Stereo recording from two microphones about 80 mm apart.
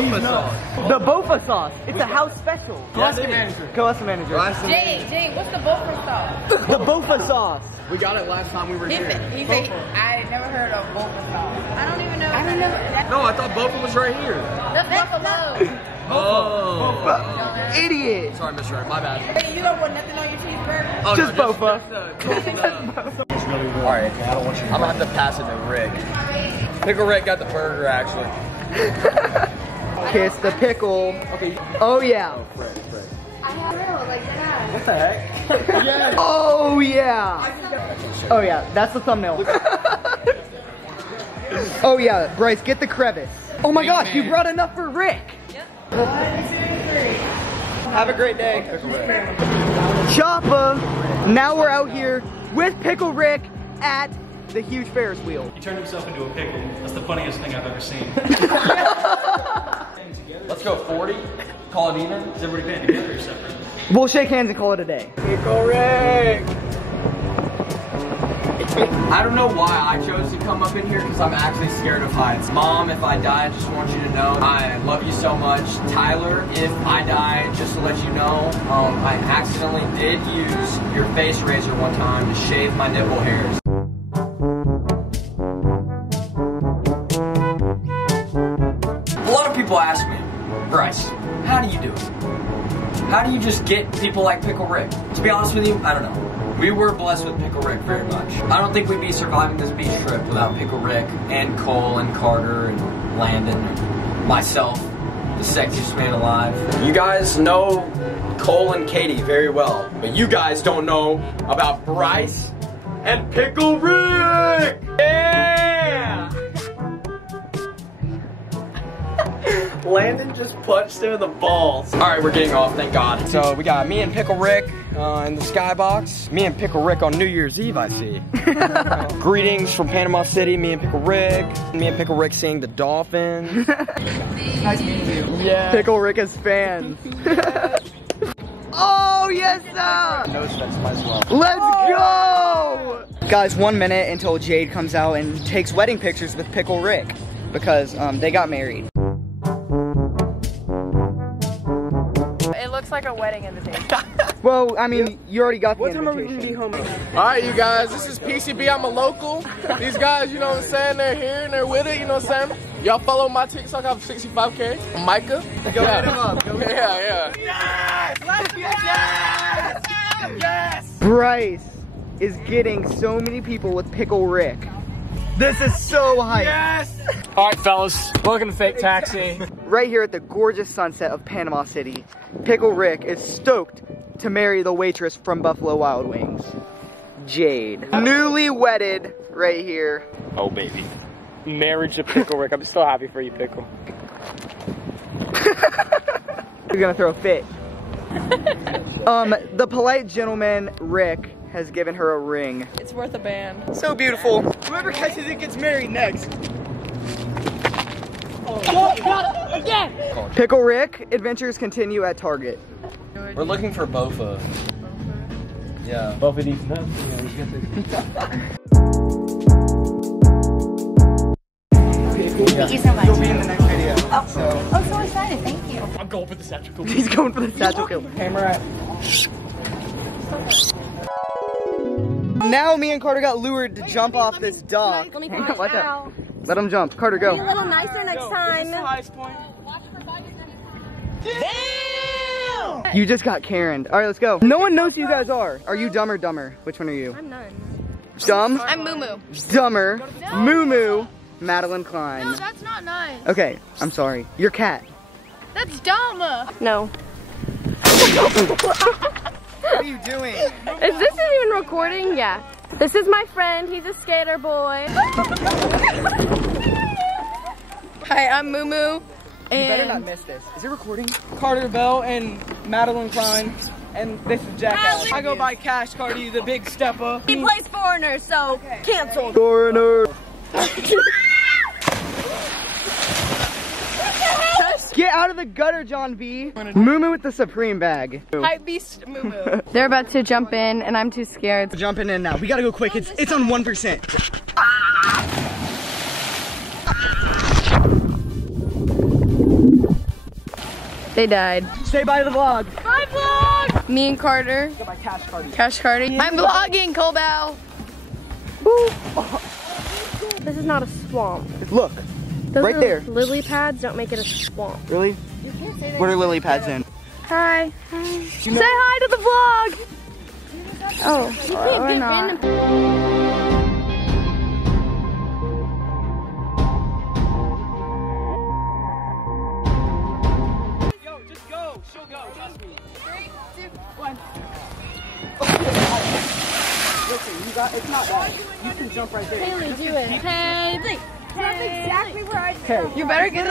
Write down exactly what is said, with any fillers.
The Bofa sauce. It's a house special. Go ask the manager. Go ask the manager. Jay, Jay, what's the Bofa sauce? The Bofa sauce. We got it last time we were he here. Said, he said, I never heard of Bofa sauce. I don't even know. I don't know. No, I thought Bofa was right here. That's Buffalo. Oh. Bofa. Idiot. Sorry, Mister Ray. My bad. Hey, you don't want nothing on your cheeseburger? Oh, just no, Bofa. Just, just, uh, just It's really good. All right. I don't want you to I'm going to have to pass it to Rick. Pickle Rick got the burger, actually. Kiss the pickle. Okay. Oh, yeah. Oh, Fred, Fred. I have real, like that. What the heck? Yes. Oh, yeah. Oh, yeah. That's the thumbnail. Oh, yeah. Bryce, get the crevice. Oh, my gosh. You brought enough for Rick. Yep. Have a great day. Choppa. Now we're out here with Pickle Rick at the huge Ferris wheel. He turned himself into a pickle. That's the funniest thing I've ever seen. Let's go forty. Call it even. Is everybody paying together or separate? We'll shake hands and call it a day. Pickle Rick. I don't know why I chose to come up in here because I'm actually scared of heights. Mom, if I die, I just want you to know I love you so much. Tyler, if I die, just to let you know, um, I accidentally did use your face razor one time to shave my nipple hairs. A lot of people ask me, Bryce, how do you do it? How do you just get people like Pickle Rick? To be honest with you, I don't know. We were blessed with Pickle Rick very much. I don't think we'd be surviving this beach trip without Pickle Rick and Cole and Carter and Landon and myself, the sexiest man alive. You guys know Cole and Katie very well, but you guys don't know about Bryce and Pickle Rick! Yeah! Landon just punched him in the balls. Alright, we're getting off, thank God. So we got me and Pickle Rick uh, in the skybox. Me and Pickle Rick on New Year's Eve, I see. uh, greetings from Panama City, me and Pickle Rick. Me and Pickle Rick seeing the Dolphins. Nice meeting you. Yeah. Pickle Rick is fans. Yes. Oh, yes, sir! Nose fence, might as well. Let's oh. go! Guys, one minute until Jade comes out and takes wedding pictures with Pickle Rick. Because um, they got married. Looks like a wedding invitation. Well, I mean, you already got the what invitation. What time are we gonna be home? Alright, you guys, this is P C B. I'm a local. These guys, you know what I'm saying, they're here and they're with it, you know what I'm saying? Y'all follow my TikTok, I have sixty-five K. Micah. Go yeah. hit him up. Go yeah, yeah. Yes! Let's get yes! Yes! Yes! Bryce is getting so many people with Pickle Rick. This is so hype. Yes! Alright, fellas, welcome to Fake Taxi. Right here at the gorgeous sunset of Panama City, Pickle Rick is stoked to marry the waitress from Buffalo Wild Wings. Jade. Newly wedded right here. Oh, baby. Marriage to Pickle Rick. I'm still happy for you, Pickle. You're gonna throw a fit. um, the polite gentleman, Rick, has given her a ring. It's worth a band. So beautiful. Whoever catches it gets married next. Oh, again! Pickle Rick, adventures continue at Target. We're looking for Bofa. Yeah. Bofa these nuts. Thank you so much. You'll be in the next video. Oh, so, oh, so excited. Thank you. I'm going for the satchel kill. He's going for the satchel kill. Camera. Now me and Carter got lured to Wait, jump me, off this me, dock. Let me Hang on, watch out. Let him jump. Carter, go. Be a little nicer next Yo, time. Is this the highest point? Watch for buddies anytime. Damn! You just got Karen'd. All right, let's go. No one knows who you guys are. Are you dumb or dumber? Which one are you? I'm none. Dumb? I'm Moo Moo. Dumber. No. Moo Moo. Madeline Klein. No, that's not nice. Okay, I'm sorry. You're Cat. That's dumb. No. What are you doing? Is this even recording? Yeah. This is my friend. He's a skater boy. Hi, I'm Moo Moo. You better not miss this. Is it recording? Carter Bell and Madeline Klein. And this is Jackass. I go by Cash Cardi, the big stepper. He plays Foreigner, so okay. Canceled. Foreigner. Get out of the gutter, John B. Moo Moo with the Supreme bag. Hype beast Moo Moo. They're about to jump in, and I'm too scared. We're jumping in now. We gotta go quick. It's it's on one percent. They died. Say bye to the vlog. Bye, vlog. Me and Carter. Go by Cash Cardi. Cash Cardi. Yeah. I'm vlogging, Colbow. Oh. This is not a swamp. Look. Those right there. Lily pads don't make it a swamp. Really? You can't say that. What are lily pads in? Hi. Hi. You know say hi to the vlog. Oh, you can't get random. Yo, just go. She'll go. Trust me. Three, two, one. Listen, you got. It's not that. You can jump right there. Haley, do it. Haley. That's exactly where I. Okay. You better get it.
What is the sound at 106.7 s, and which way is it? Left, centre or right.
Speech, left.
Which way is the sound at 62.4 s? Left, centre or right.
Left.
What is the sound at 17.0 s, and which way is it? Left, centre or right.
A man's voice, centre.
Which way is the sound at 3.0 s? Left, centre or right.
Left.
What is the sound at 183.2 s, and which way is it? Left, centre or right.
Music, left.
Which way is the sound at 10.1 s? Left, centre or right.
Right.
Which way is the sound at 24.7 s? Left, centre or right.
Right.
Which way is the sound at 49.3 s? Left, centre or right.
Centre.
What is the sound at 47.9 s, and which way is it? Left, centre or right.
Speech, centre.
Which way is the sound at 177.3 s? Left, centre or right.
Right.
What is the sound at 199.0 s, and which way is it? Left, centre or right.
Speech, centre.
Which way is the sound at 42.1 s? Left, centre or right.
Centre.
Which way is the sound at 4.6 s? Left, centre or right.
Right.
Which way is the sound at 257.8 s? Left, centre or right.
Centre.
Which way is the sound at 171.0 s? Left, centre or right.
Centre.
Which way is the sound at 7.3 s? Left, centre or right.
Left.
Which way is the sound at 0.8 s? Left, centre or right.
Right.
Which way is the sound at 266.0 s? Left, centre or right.
Left.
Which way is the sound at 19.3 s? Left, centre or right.
Centre.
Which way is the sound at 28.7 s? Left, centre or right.
Centre.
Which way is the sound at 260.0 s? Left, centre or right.
Centre.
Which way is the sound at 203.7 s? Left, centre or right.
Centre.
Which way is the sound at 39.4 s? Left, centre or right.
Centre.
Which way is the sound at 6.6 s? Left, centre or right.
Left.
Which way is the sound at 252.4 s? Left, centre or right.
Centre.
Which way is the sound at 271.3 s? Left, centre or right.
Centre.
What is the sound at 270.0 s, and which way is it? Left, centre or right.
Speech, right.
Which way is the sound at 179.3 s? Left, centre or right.
Centre.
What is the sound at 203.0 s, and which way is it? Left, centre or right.
Speech, centre.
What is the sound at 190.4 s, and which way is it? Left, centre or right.
Speech, right.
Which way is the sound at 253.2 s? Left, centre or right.
Centre.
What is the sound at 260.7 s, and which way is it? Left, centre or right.
Speech, left.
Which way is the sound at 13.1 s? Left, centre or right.
Centre.